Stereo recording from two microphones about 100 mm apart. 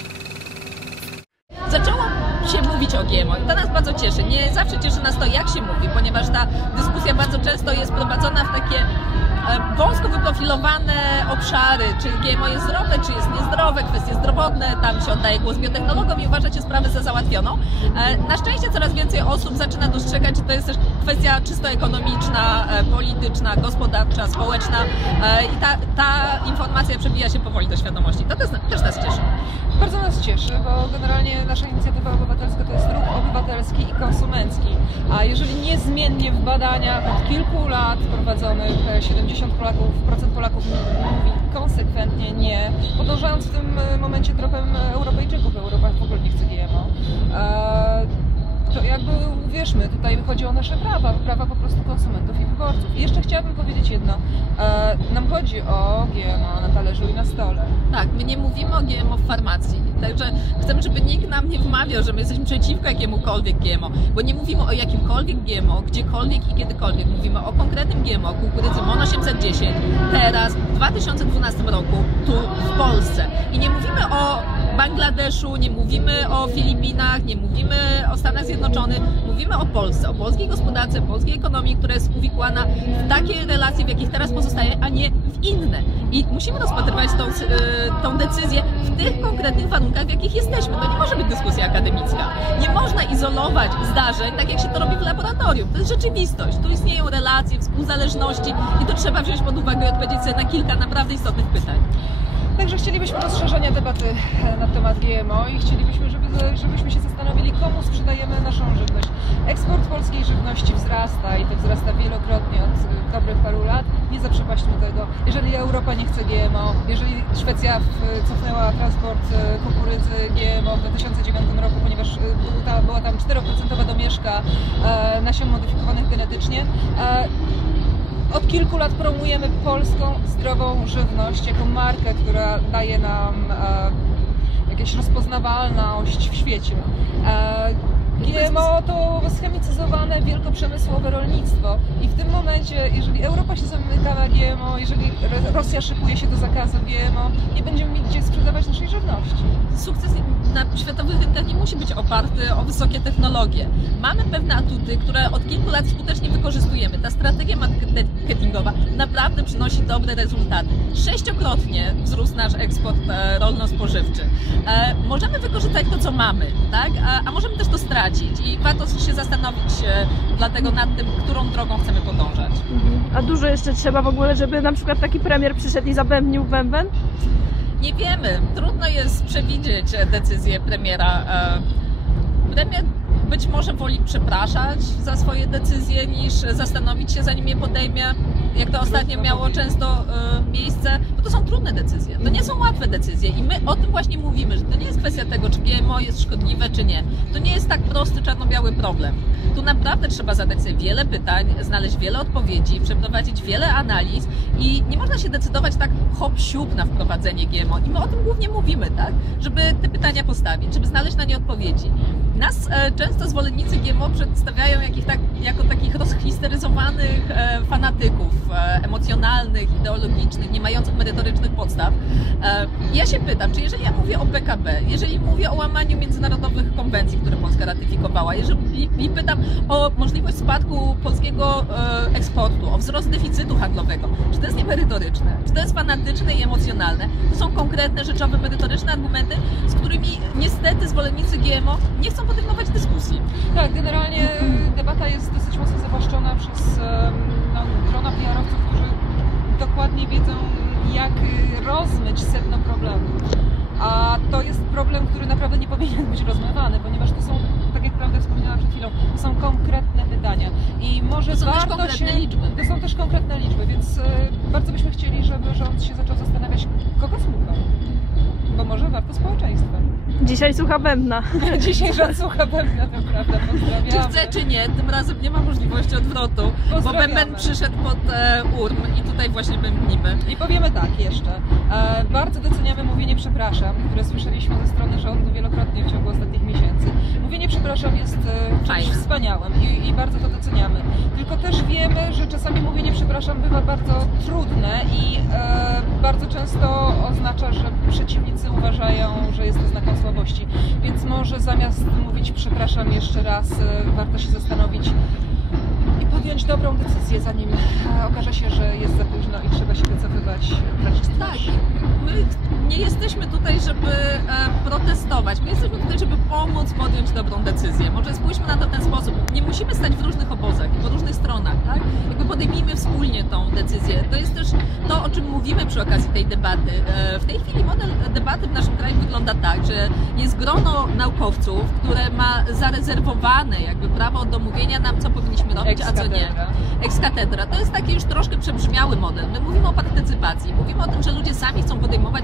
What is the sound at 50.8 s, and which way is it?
A woman's voice, 65° right (ahead or behind).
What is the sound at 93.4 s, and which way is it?
Speech, 60° right (ahead or behind).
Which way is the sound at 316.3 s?
45° right (ahead or behind).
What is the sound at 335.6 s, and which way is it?
Speech, 75° right (ahead or behind).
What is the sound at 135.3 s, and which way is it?
Speech, 80° right.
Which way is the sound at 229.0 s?
60° right (ahead or behind).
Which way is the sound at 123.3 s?
75° right (ahead or behind).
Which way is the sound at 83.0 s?
65° right (ahead or behind).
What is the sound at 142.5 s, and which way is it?
Speech, 70° right (ahead or behind).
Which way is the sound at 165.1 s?
50° right (ahead or behind).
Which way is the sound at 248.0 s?
60° right (ahead or behind).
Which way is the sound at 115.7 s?
60° right (ahead or behind).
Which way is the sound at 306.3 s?
65° right (ahead or behind).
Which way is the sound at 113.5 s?
65° right (ahead or behind).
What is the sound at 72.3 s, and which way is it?
Speech, 75° right (ahead or behind).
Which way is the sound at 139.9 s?
70° right (ahead or behind).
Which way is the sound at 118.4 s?
60° right (ahead or behind).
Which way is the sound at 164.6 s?
65° right (ahead or behind).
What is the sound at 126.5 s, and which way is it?
Speech, 75° right (ahead or behind).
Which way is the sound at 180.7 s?
55° right (ahead or behind).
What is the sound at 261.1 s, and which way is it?
Vehicle, 90° right.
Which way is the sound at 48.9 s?
70° right (ahead or behind).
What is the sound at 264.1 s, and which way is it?
Vehicle, 65° right (ahead or behind).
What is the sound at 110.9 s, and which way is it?
Speech, 65° right (ahead or behind).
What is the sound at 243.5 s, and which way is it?
Speech, 75° right (ahead or behind).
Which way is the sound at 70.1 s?
65° right (ahead or behind).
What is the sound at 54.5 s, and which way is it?
Speech, 65° right (ahead or behind).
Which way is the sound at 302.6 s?
70° right (ahead or behind).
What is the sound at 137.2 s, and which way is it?
Vehicle, 85° right.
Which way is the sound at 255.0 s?
65° right (ahead or behind).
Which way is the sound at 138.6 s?
70° right (ahead or behind).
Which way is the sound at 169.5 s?
55° right (ahead or behind).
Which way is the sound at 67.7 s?
60° right (ahead or behind).